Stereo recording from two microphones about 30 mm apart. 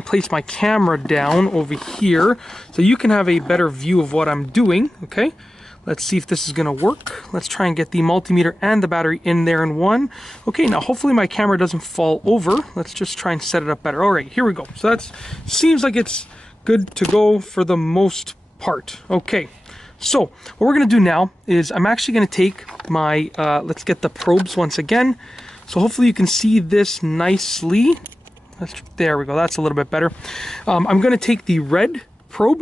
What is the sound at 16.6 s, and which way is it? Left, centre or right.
Speech, left.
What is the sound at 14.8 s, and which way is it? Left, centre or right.
Speech, centre.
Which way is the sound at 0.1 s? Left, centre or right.
Left.